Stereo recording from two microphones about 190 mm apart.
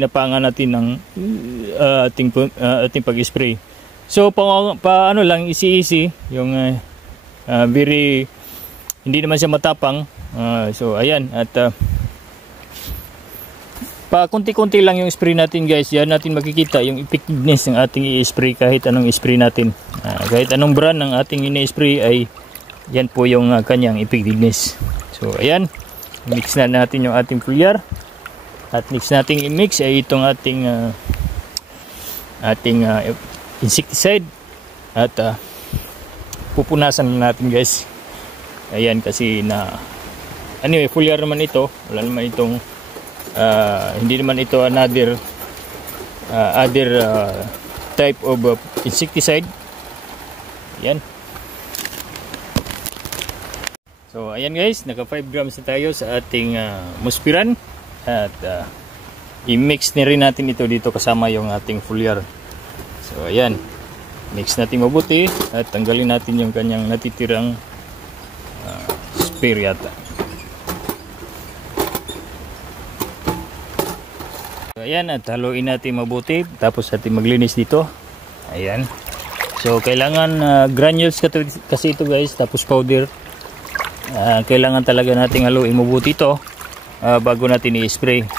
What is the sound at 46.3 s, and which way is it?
Speech, 5° right (ahead or behind).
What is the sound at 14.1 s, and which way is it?
Speech, 5° right (ahead or behind).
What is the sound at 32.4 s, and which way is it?
Speech, 10° right (ahead or behind).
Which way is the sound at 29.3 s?
5° right (ahead or behind).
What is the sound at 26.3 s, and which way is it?
Speech, 5° left (ahead or behind).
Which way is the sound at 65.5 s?
20° right (ahead or behind).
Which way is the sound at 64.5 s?
Centre (ahead or behind).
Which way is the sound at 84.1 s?
10° left (ahead or behind).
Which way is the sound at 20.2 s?
Centre (ahead or behind).